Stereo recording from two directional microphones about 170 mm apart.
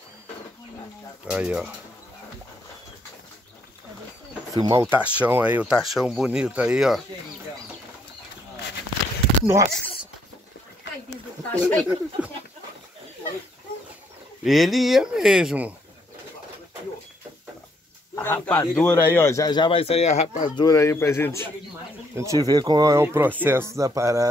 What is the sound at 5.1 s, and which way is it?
Speech, 10° right (ahead or behind).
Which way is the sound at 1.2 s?
5° right (ahead or behind).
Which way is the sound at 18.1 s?
10° left (ahead or behind).